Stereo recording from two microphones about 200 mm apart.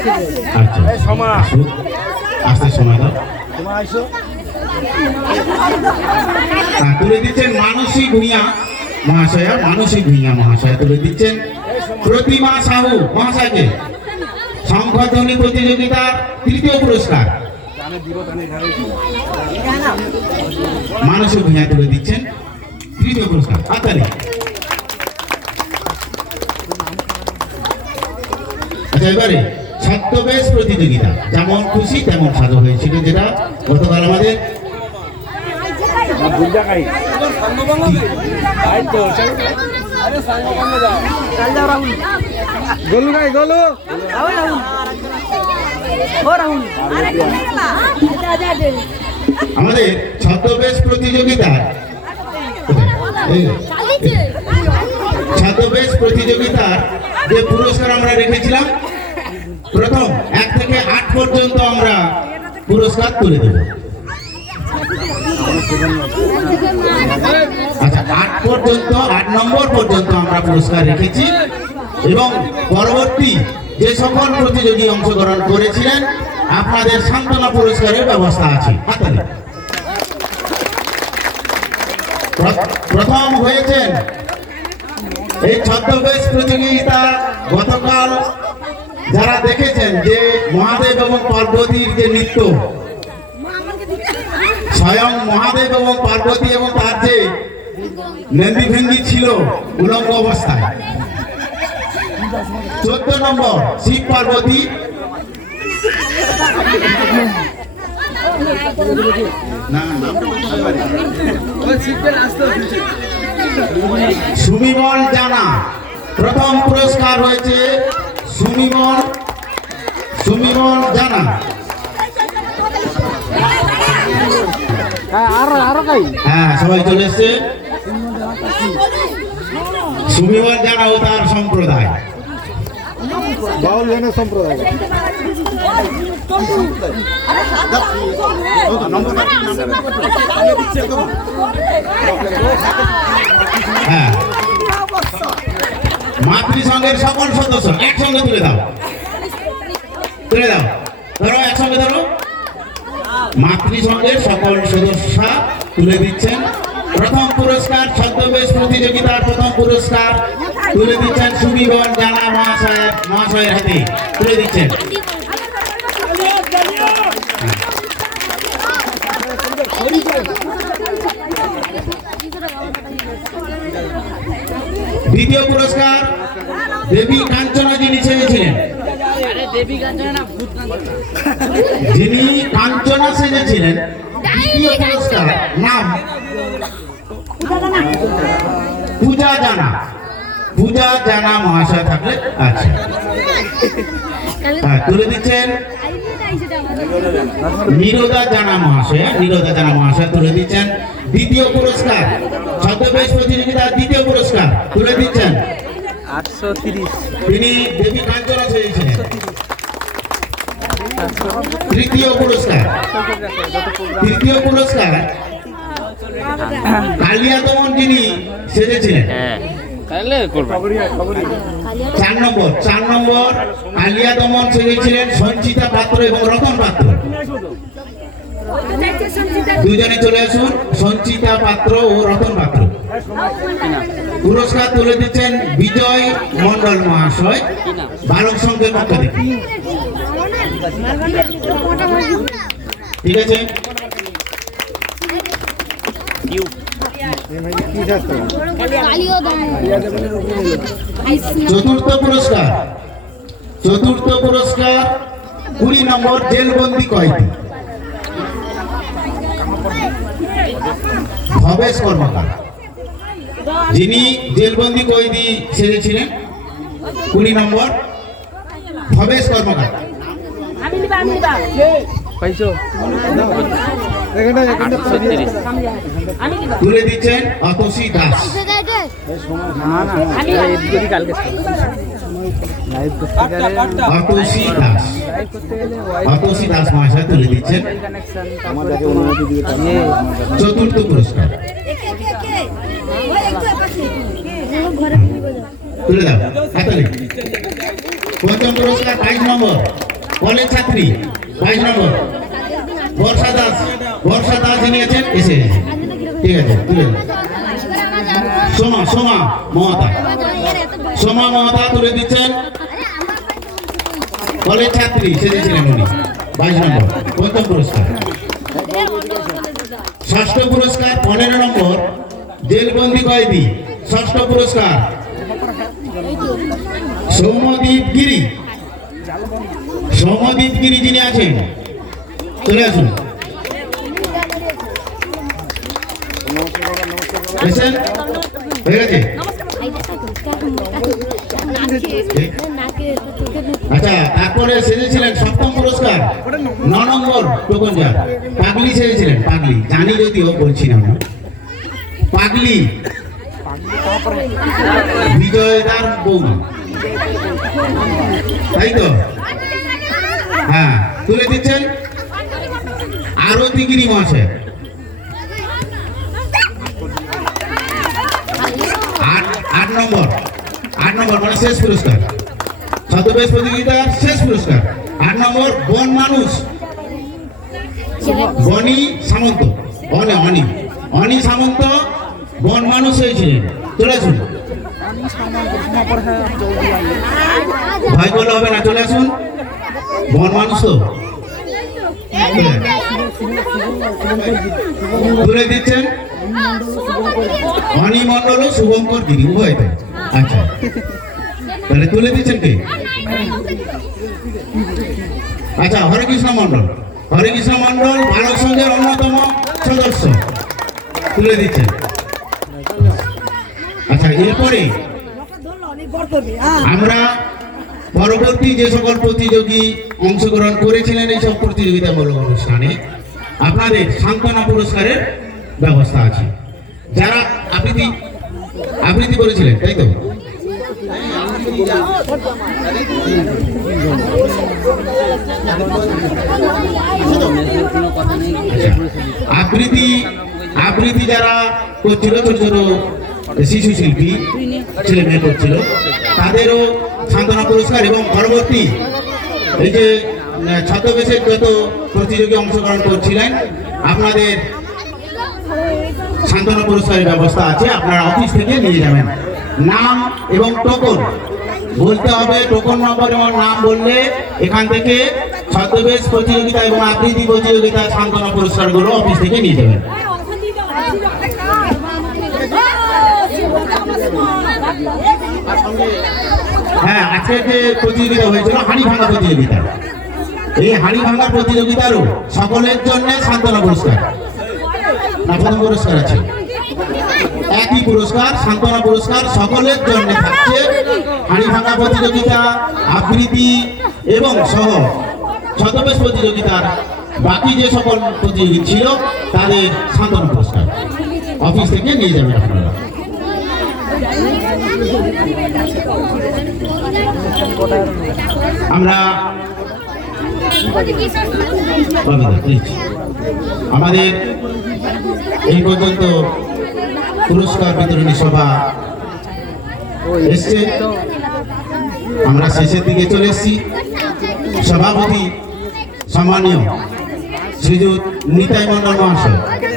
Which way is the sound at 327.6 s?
40° right (ahead or behind).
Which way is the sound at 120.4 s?
15° right (ahead or behind).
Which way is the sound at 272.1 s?
5° left (ahead or behind).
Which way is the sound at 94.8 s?
15° right (ahead or behind).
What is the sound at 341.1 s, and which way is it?
Bird, 30° left (ahead or behind).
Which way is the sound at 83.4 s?
20° right (ahead or behind).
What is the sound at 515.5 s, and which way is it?
A man's voice, 25° right (ahead or behind).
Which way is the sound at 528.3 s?
20° right (ahead or behind).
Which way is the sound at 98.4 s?
15° right (ahead or behind).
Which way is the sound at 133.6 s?
45° left (ahead or behind).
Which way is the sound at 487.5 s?
20° right (ahead or behind).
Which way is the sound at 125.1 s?
20° left (ahead or behind).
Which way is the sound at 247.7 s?
45° left (ahead or behind).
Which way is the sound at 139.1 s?
20° right (ahead or behind).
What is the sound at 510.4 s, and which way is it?
Chatter, 55° right (ahead or behind).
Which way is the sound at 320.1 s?
45° right (ahead or behind).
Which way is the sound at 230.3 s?
55° right (ahead or behind).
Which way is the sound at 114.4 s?
15° right (ahead or behind).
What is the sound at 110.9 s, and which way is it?
Speech, 55° right (ahead or behind).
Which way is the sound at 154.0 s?
45° right (ahead or behind).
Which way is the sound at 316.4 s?
55° left (ahead or behind).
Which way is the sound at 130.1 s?
40° right (ahead or behind).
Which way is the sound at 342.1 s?
30° left (ahead or behind).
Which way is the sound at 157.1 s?
45° right (ahead or behind).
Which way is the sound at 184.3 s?
40° left (ahead or behind).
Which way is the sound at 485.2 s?
20° right (ahead or behind).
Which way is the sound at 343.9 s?
45° right (ahead or behind).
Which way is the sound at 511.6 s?
35° right (ahead or behind).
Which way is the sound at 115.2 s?
15° right (ahead or behind).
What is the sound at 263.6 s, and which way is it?
A man's voice, 35° right (ahead or behind).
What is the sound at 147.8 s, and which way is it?
A man's voice, 30° right (ahead or behind).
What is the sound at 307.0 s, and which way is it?
Chatter, 40° left (ahead or behind).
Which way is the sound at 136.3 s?
25° right (ahead or behind).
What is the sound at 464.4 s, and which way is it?
A man's voice, centre (ahead or behind).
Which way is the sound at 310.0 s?
50° left (ahead or behind).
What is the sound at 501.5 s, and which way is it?
A man's voice, 25° right (ahead or behind).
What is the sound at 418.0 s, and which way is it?
A man's voice, 60° right (ahead or behind).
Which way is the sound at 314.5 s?
40° right (ahead or behind).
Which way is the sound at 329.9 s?
40° right (ahead or behind).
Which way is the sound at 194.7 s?
15° right (ahead or behind).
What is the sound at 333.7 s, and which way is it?
Run, 50° right (ahead or behind).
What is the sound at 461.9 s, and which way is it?
Speech, 15° left (ahead or behind).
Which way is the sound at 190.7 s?
15° right (ahead or behind).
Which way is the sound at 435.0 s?
35° right (ahead or behind).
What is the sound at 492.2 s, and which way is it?
A man's voice, 20° right (ahead or behind).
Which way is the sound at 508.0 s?
50° right (ahead or behind).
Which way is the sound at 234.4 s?
55° right (ahead or behind).